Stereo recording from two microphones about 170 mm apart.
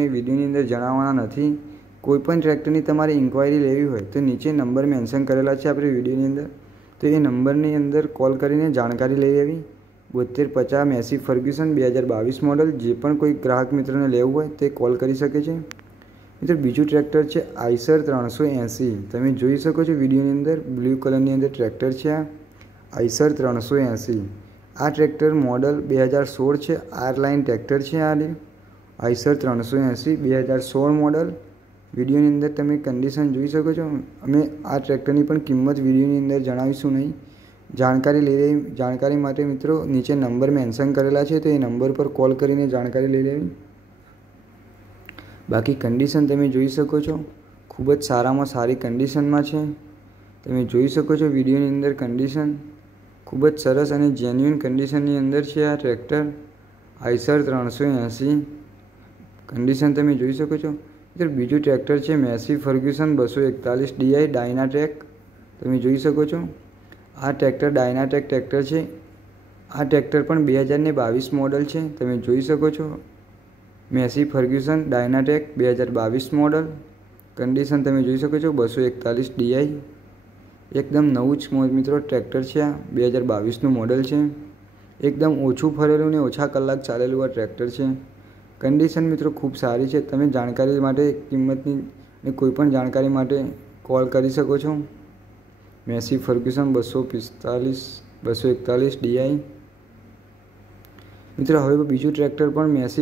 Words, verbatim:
વિડીયોની અંદર જણાવવાના નથી। કોઈપણ ટ્રેક્ટરની તમારે ઇન્ક્વાયરી લેવી હોય તો નીચે નંબર મેન્શન કરેલા છે આપણે વિડીયોની અંદર, તો એ નંબરની અંદર કોલ કરીને જાણકારી લઈ લેવી। બોતેર પચાસ મેસી ફર્ગ્યુસન બે હજાર બાવીસ મોડલ જે પણ કોઈ ગ્રાહક મિત્રોને લેવું હોય તે કોલ કરી શકે છે। મિત્રો બીજું ટ્રેક્ટર છે આઈસર ત્રણસો એંસી। તમે જોઈ શકો છો વિડીયોની અંદર બ્લુ કલરની અંદર ટ્રેક્ટર છે આ આઈસર ત્રણસો એંસી। આ ટ્રેક્ટર મોડલ બે હજાર સોળ છે। આર લાઇન ટ્રેક્ટર છે આ આઈસર ત્રણસો એંસી બે હજાર સોળ મોડલ। વિડીયોની અંદર તમે કન્ડિશન જોઈ શકો છો। અમે આ ટ્રેક્ટરની પણ કિંમત વિડીયોની અંદર જણાવીશું નહીં। જાણકારી લઈ લેવી જાણકારી માટે મિત્રો નીચે નંબર મેન્શન કરેલા છે, તો એ નંબર પર કોલ કરીને જાણકારી લઈ લેવી। બાકી કન્ડિશન તમે જોઈ શકો છો, ખૂબ જ સારામાં સારી કન્ડિશનમાં છે। તમે જોઈ શકો છો વિડીયોની અંદર કન્ડિશન ખૂબ જ સરસ અને જેન્યુઇન કન્ડિશનની અંદર છે આ ટ્રેક્ટર આઈસર ત્રણસો એંસી। કન્ડિશન તમે જોઈ શકો છો। મિત્રો બીજું ટ્રેક્ટર છે મેસી ફર્ગ્યુસન બસો એકતાલીસ ડીઆઈ ડાયનાટ્રેક। તમે જોઈ શકો છો આ ટ્રેક્ટર ડાયનાટ્રેક ટ્રેક્ટર છે। આ ટ્રેક્ટર પણ બે હજાર બાવીસ મોડલ છે। તમે જોઈ શકો છો મેસી ફર્ગ્યુસન ડાયનાટ્રેક બે હજાર બાવીસ મોડલ। કન્ડિશન તમે જોઈ શકો છો બસો એકતાલીસ ડીઆઈ એકદમ નવું જ મિત્રો ટ્રેક્ટર છે। આ બે હજાર બાવીસનું મોડલ છે। એકદમ ઓછું ફરેલું ને ઓછા કલાક ચાલેલું આ ટ્રેક્ટર છે। કન્ડિશન મિત્રો ખૂબ સારી છે। તમે જાણકારી માટે કિંમતની ને કોઈપણ જાણકારી માટે કોલ કરી શકો છો। મેસી ફર્ગ્યુસન બસો પિસ્તાલીસ બસો એકતાલીસ ડીઆઈ। મિત્રો હવે બીજું ટ્રેક્ટર પણ મેસી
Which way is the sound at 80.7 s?
15° right (ahead or behind).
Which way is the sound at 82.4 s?
15° right (ahead or behind).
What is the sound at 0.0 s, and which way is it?
Speech, 15° right (ahead or behind).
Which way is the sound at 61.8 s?
15° right (ahead or behind).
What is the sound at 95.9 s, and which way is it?
Speech, 15° right (ahead or behind).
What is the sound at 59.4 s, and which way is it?
A man's voice, 15° right (ahead or behind).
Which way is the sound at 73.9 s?
15° right (ahead or behind).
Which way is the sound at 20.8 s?
20° right (ahead or behind).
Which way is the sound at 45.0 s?
20° right (ahead or behind).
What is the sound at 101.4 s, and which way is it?
Speech, 15° right (ahead or behind).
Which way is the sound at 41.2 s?
20° right (ahead or behind).